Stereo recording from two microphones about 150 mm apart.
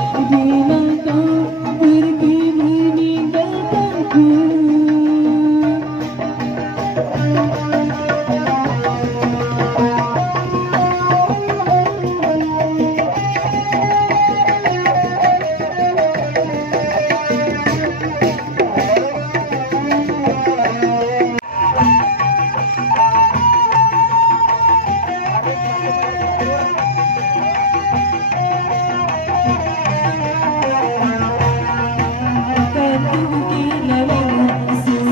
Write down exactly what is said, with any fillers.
Bila kau pergi meninggalkanku,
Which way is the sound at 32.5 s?
50° left (ahead or behind).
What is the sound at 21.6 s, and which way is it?
Music, 75° left (ahead or behind).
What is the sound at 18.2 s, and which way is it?
Music, 90° right.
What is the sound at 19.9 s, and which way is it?
Music, 70° right (ahead or behind).